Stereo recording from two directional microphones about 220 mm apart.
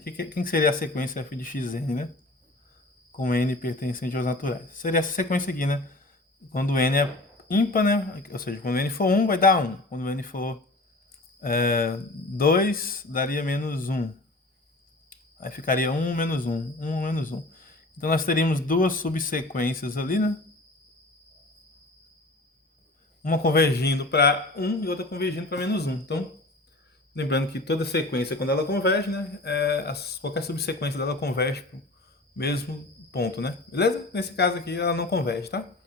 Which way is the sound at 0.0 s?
40° left (ahead or behind).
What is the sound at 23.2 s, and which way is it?
Speech, 40° left (ahead or behind).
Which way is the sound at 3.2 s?
40° left (ahead or behind).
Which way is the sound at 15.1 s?
40° left (ahead or behind).